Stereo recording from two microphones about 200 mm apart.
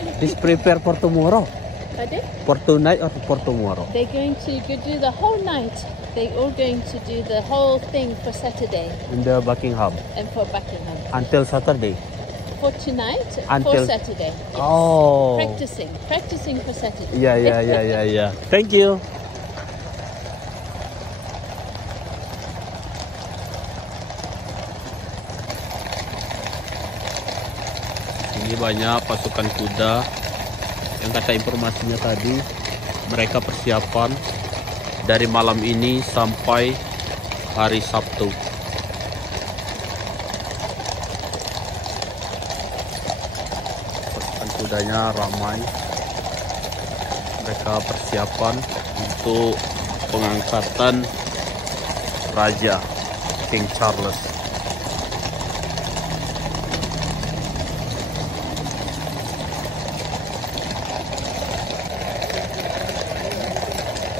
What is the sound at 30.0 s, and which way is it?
Boiling, 55° right (ahead or behind).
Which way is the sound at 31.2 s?
5° left (ahead or behind).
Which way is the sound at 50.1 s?
Centre (ahead or behind).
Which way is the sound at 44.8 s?
15° right (ahead or behind).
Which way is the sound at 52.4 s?
15° right (ahead or behind).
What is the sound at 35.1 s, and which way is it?
Speech, 10° right (ahead or behind).